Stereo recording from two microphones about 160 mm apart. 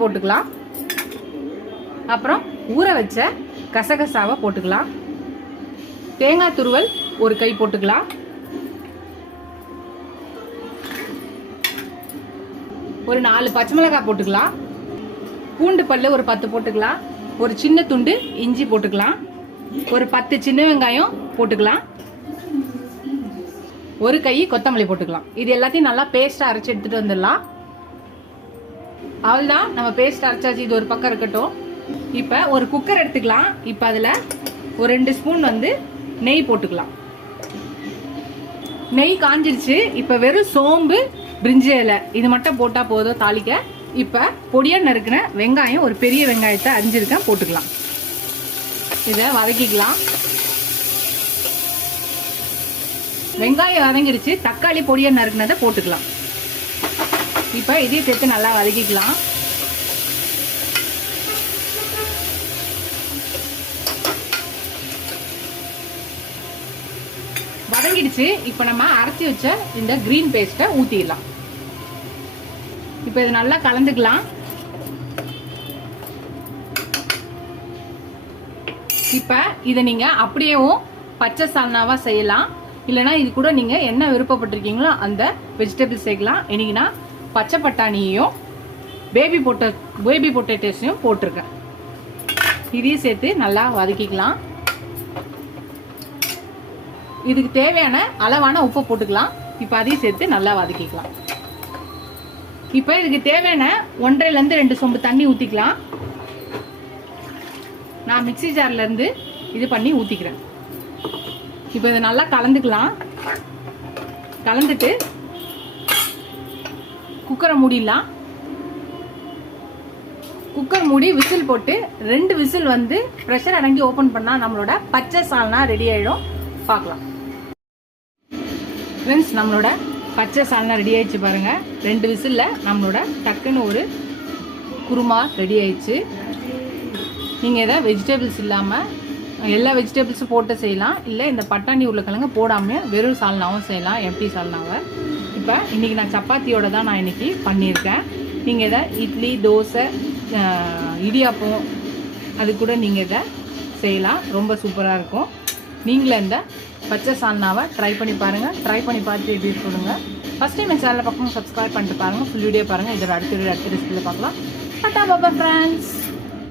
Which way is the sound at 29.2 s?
30° right (ahead or behind).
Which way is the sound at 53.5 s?
25° right (ahead or behind).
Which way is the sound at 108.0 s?
50° right (ahead or behind).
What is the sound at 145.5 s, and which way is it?
A woman's voice, 40° right (ahead or behind).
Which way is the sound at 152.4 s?
40° right (ahead or behind).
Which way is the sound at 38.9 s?
20° right (ahead or behind).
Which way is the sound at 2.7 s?
20° right (ahead or behind).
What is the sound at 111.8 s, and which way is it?
A woman's voice, 30° right (ahead or behind).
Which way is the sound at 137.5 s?
35° right (ahead or behind).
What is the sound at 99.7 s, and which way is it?
A woman's voice, 45° right (ahead or behind).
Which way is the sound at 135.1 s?
30° right (ahead or behind).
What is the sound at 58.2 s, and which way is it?
Speech, 40° right (ahead or behind).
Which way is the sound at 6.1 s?
30° right (ahead or behind).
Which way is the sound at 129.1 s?
25° right (ahead or behind).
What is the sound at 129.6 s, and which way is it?
A woman's voice, 40° right (ahead or behind).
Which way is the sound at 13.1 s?
35° right (ahead or behind).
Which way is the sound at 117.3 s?
25° right (ahead or behind).